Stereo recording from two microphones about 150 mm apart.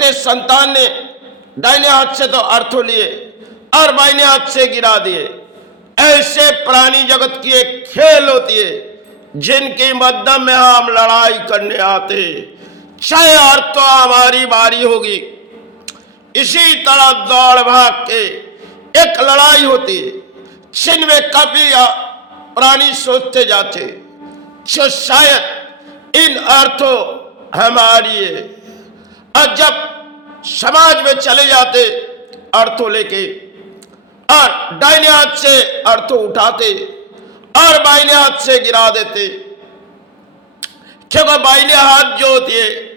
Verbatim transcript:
तेज संतान ने दाहिने हाथ से तो अर्थ लिए और बाइने हाथ से गिरा दिए। ऐसे प्राणी जगत की एक खेल होती है जिनके मध्यम में हम लड़ाई करने आते, चाहे अर्थ तो हमारी बारी होगी। इसी तरह दौड़ भाग के एक लड़ाई होती है जिनमें कभी प्राणी सोचते जाते जो शायद इन अर्थों हमारी है, और जब समाज में चले जाते अर्थों लेके और दाहिने हाथ से अर्थों उठाते और बाइने हाथ से गिरा देते, क्योंकि बाइने हाथ जो होती है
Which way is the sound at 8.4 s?
20° right (ahead or behind).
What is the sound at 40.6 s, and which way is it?
A man's voice, 20° right (ahead or behind).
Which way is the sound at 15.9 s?
20° right (ahead or behind).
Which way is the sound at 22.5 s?
20° right (ahead or behind).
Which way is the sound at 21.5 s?
20° right (ahead or behind).